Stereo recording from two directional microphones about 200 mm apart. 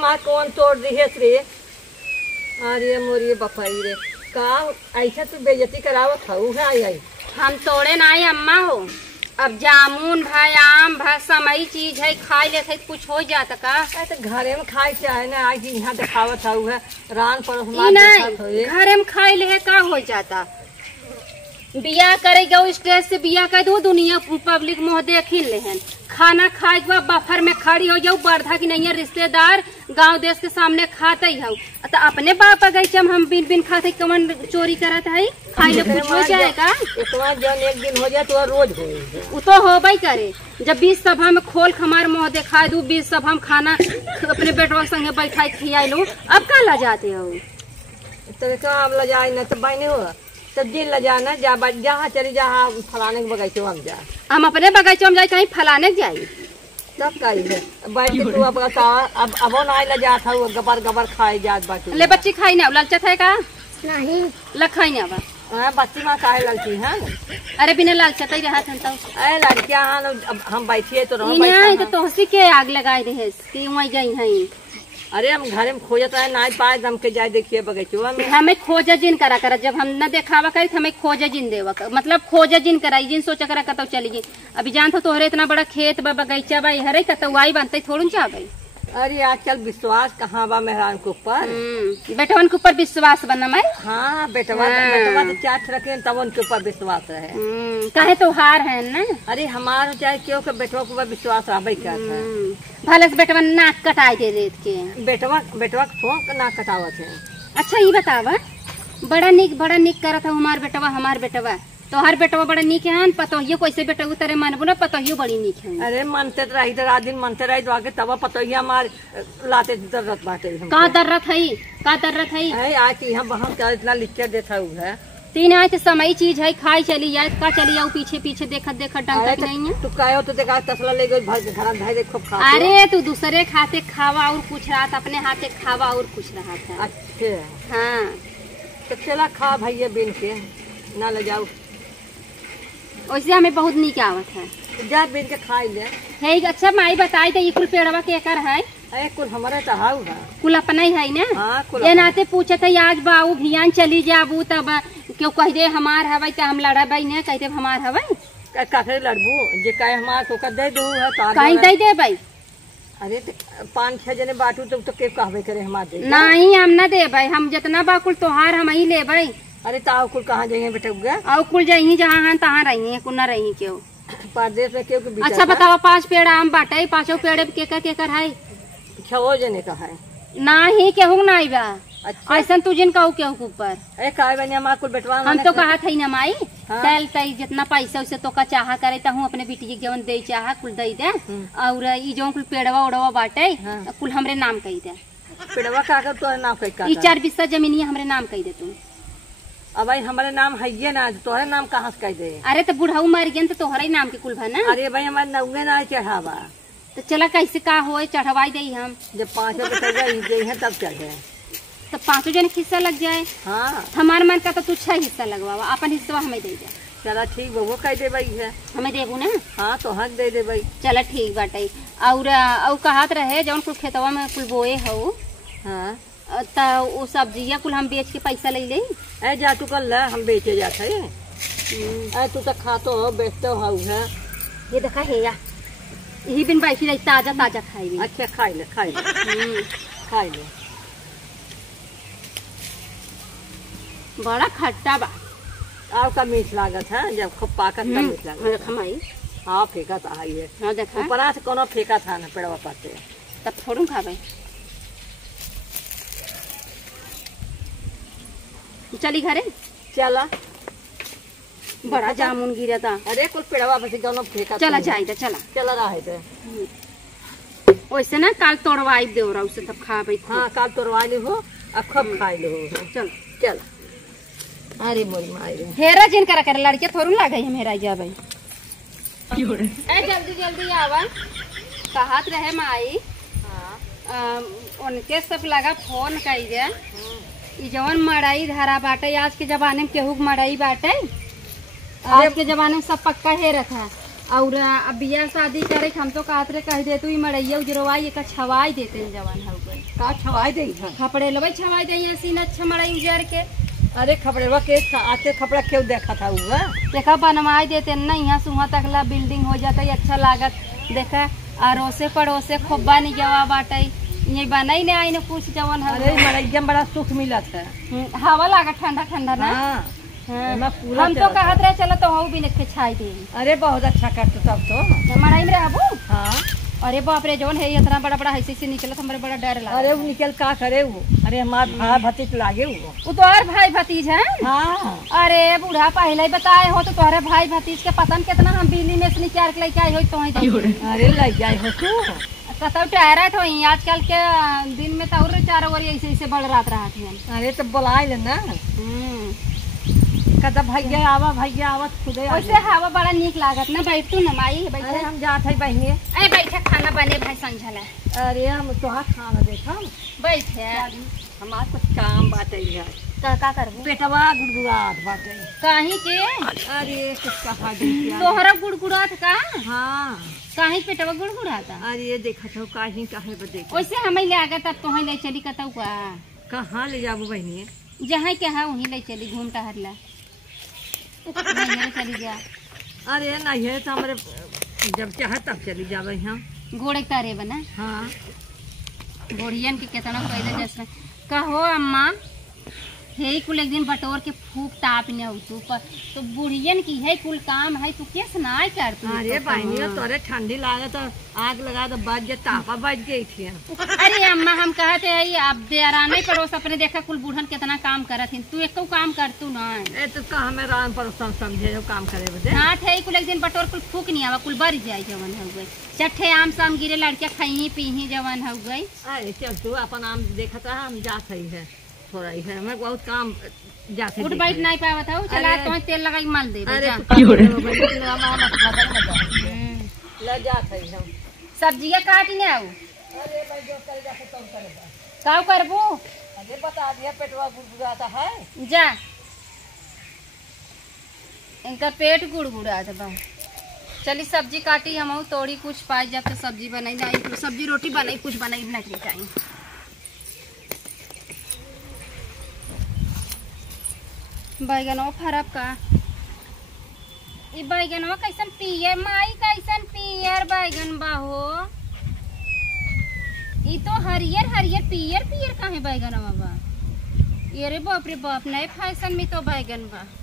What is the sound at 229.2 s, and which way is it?
Speech, 10° right (ahead or behind).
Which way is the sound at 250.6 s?
Centre (ahead or behind).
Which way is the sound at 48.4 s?
15° right (ahead or behind).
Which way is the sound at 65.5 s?
10° right (ahead or behind).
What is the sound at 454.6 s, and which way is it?
A woman's voice, 5° right (ahead or behind).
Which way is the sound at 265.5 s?
20° right (ahead or behind).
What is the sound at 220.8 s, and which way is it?
A woman's voice, centre (ahead or behind).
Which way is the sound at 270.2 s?
15° right (ahead or behind).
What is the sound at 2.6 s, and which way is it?
Speech, 10° right (ahead or behind).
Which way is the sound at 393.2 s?
Centre (ahead or behind).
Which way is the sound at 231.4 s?
55° right (ahead or behind).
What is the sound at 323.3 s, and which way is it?
Speech, 5° left (ahead or behind).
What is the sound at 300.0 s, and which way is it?
A woman's voice, 15° right (ahead or behind).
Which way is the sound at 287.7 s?
5° right (ahead or behind).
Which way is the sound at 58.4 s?
15° right (ahead or behind).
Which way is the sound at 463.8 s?
Centre (ahead or behind).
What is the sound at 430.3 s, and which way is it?
Speech, 15° right (ahead or behind).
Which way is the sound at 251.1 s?
10° right (ahead or behind).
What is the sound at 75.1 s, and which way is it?
Speech, 5° right (ahead or behind).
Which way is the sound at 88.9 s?
20° right (ahead or behind).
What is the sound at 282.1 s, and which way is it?
Speech, 5° right (ahead or behind).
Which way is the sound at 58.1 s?
Centre (ahead or behind).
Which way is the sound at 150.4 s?
Centre (ahead or behind).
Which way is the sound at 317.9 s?
10° right (ahead or behind).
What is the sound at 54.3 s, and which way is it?
Speech, centre (ahead or behind).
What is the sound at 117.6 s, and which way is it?
Speech, 10° right (ahead or behind).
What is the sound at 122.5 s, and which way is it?
Speech, 15° right (ahead or behind).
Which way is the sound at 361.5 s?
5° right (ahead or behind).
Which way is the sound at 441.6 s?
10° right (ahead or behind).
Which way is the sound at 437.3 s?
15° right (ahead or behind).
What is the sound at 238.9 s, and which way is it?
Speech, centre (ahead or behind).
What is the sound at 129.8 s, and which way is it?
Speech, 15° right (ahead or behind).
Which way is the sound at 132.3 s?
Centre (ahead or behind).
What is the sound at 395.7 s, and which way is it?
Speech, 35° left (ahead or behind).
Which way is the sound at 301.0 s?
30° right (ahead or behind).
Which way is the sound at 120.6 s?
Centre (ahead or behind).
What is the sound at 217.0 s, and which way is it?
Speech, 10° right (ahead or behind).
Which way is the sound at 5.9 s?
20° right (ahead or behind).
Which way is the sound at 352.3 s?
10° right (ahead or behind).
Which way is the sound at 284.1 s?
5° right (ahead or behind).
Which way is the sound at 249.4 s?
10° right (ahead or behind).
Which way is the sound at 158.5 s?
10° right (ahead or behind).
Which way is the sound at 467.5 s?
Centre (ahead or behind).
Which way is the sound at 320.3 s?
10° right (ahead or behind).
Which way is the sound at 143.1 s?
5° left (ahead or behind).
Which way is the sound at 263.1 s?
15° right (ahead or behind).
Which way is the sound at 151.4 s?
10° right (ahead or behind).